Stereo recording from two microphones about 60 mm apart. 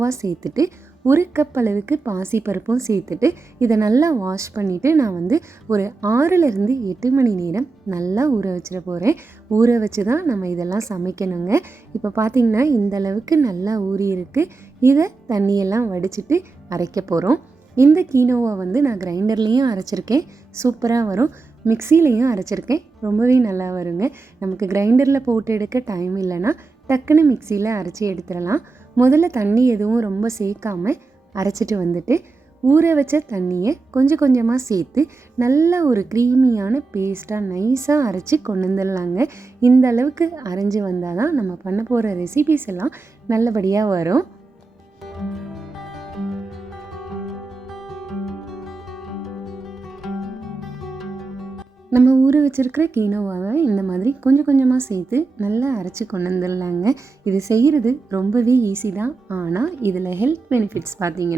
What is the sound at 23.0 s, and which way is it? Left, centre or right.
A woman's voice, right.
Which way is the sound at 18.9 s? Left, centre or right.
Right.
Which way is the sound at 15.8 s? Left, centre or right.
Right.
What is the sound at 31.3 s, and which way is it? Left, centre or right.
A woman's voice, right.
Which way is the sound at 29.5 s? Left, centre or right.
Right.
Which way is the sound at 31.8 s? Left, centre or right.
Right.